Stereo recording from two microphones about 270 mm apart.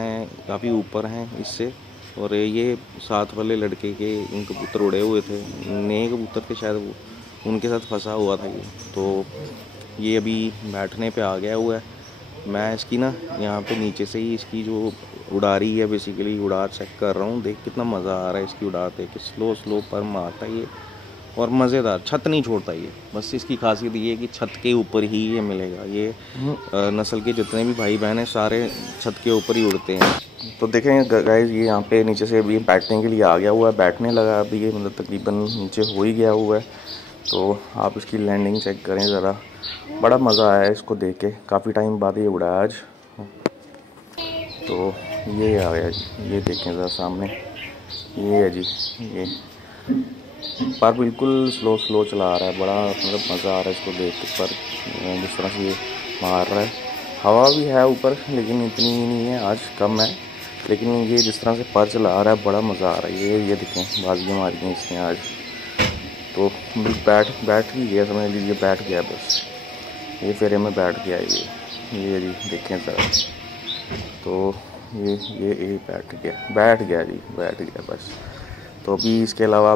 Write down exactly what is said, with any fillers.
काफ़ी ऊपर हैं इससे। और ये साथ वाले लड़के के इन कबूतर उड़े हुए थे, नए कबूतर थे शायद, उनके साथ फंसा हुआ था ये। तो ये अभी बैठने पे आ गया हुआ है। मैं इसकी ना यहाँ पे नीचे से ही इसकी जो उड़ारी है बेसिकली उड़ार चेक कर रहा हूँ। देख कितना मज़ा आ रहा है इसकी उड़ार देख के, स्लो स्लो पर मारता है ये और मज़ेदार, छत नहीं छोड़ता ये। बस इसकी खासियत ये है कि छत के ऊपर ही ये मिलेगा। ये नस्ल के जितने भी भाई बहन हैं सारे छत के ऊपर ही उड़ते हैं। तो देखें गाइस, ये यहाँ पे नीचे से अभी बैठने के लिए आ गया हुआ है, बैठने लगा अभी ये, मतलब तकरीबन नीचे हो ही गया हुआ है। तो आप इसकी लैंडिंग चेक करें ज़रा, बड़ा मज़ा आया इसको देख के, काफ़ी टाइम बाद ये उड़ा आज। तो ये आ गया जी, ये देखें ज़रा सामने, ये है जी, ये पर बिल्कुल स्लो स्लो चला रहा है, बड़ा मतलब मज़ा आ रहा है इसको देख के। पर जिस तरह से ये मार रहा है, हवा भी है ऊपर लेकिन इतनी ही नहीं है, आज कम है, लेकिन ये जिस तरह से पर चला रहा है बड़ा मज़ा आ रहा है। ये ये देखें बाजियाँ मारी हैं इसने आज, तो बैठ बैठ ही गया, समझ लीजिए बैठ गया बस, ये फेरे में बैठ गया ये ये जी देखें ज़रा। तो ये ये ये बैठ गया बैठ गया जी बैठ गया बस। तो अभी इसके अलावा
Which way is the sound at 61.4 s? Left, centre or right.
Centre.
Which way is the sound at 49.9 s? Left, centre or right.
Left.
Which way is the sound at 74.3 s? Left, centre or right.
Centre.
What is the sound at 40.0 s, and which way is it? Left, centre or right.
Speech, centre.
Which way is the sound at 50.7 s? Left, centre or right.
Centre.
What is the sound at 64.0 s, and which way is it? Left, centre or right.
Speech, centre.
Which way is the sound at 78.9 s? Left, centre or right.
Centre.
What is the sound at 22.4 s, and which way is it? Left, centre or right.
Speech, centre.